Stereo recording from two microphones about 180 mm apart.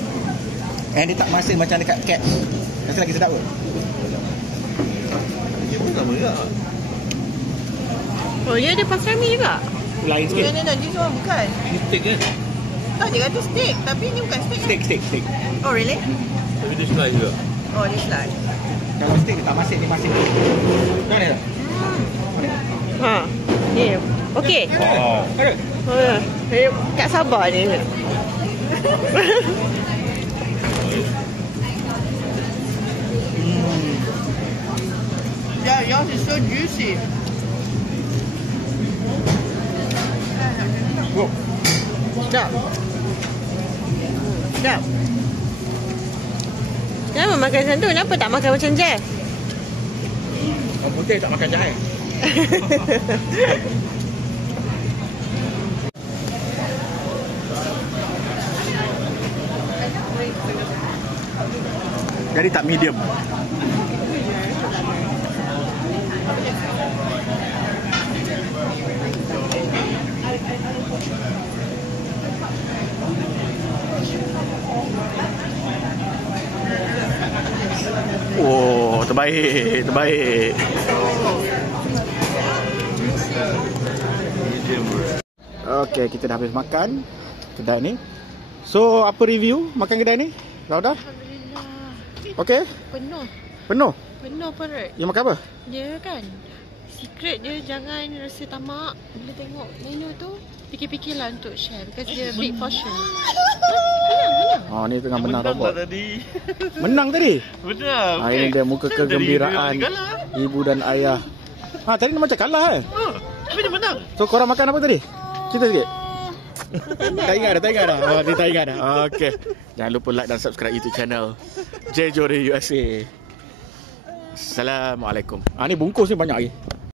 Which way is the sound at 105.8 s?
Centre (ahead or behind).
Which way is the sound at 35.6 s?
60° left (ahead or behind).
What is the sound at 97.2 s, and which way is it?
Speech, 5° right (ahead or behind).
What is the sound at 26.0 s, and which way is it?
Speech, 5° right (ahead or behind).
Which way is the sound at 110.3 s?
25° right (ahead or behind).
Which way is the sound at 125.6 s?
30° right (ahead or behind).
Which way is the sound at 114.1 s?
35° right (ahead or behind).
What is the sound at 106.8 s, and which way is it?
Speech, 30° right (ahead or behind).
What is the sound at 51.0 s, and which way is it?
Speech, 75° right (ahead or behind).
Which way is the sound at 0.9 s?
55° right (ahead or behind).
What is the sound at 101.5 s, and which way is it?
Speech, 30° right (ahead or behind).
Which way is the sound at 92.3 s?
25° right (ahead or behind).